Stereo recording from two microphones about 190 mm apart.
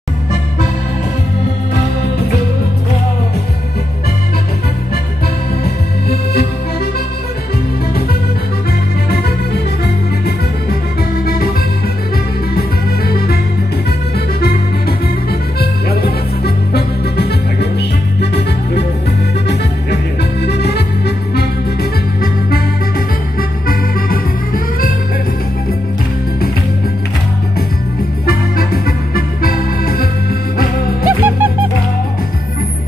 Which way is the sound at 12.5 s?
55° left (ahead or behind).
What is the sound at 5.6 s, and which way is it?
Music, 55° left (ahead or behind).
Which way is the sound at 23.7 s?
50° left (ahead or behind).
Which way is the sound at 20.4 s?
60° left (ahead or behind).